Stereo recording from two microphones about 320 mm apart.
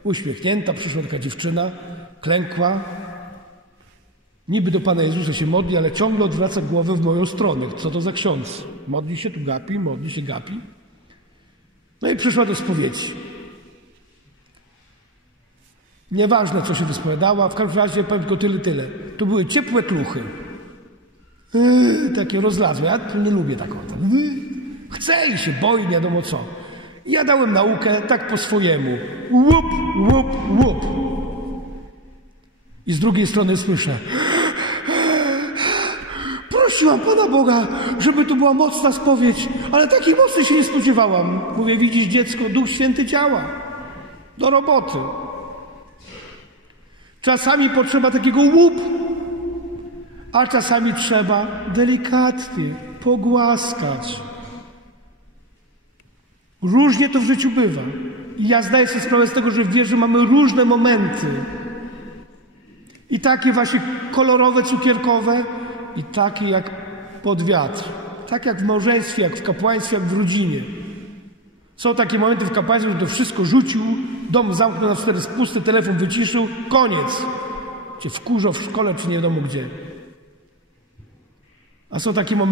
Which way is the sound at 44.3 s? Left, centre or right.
Centre.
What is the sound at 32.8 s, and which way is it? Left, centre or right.
Speech, centre.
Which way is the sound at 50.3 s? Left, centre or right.
Centre.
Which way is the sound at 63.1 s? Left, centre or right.
Centre.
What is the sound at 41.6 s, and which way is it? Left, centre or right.
A man's voice, centre.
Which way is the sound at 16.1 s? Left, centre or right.
Centre.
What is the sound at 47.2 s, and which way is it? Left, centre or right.
A man's voice, centre.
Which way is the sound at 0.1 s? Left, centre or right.
Centre.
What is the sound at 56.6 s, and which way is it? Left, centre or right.
A man's voice, centre.